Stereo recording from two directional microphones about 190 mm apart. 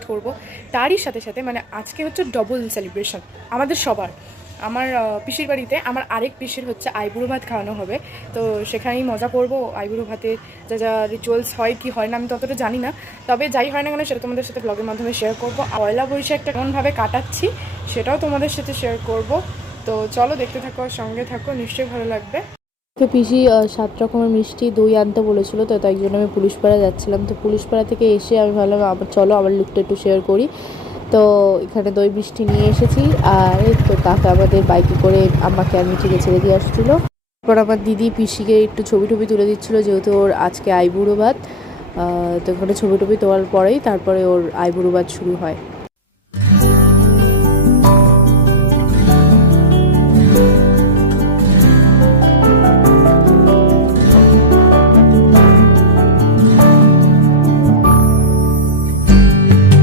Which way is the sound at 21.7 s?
10° right (ahead or behind).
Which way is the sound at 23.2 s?
20° left (ahead or behind).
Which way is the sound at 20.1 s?
10° right (ahead or behind).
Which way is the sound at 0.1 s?
Centre (ahead or behind).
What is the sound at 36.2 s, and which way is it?
Speech, 15° left (ahead or behind).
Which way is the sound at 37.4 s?
Centre (ahead or behind).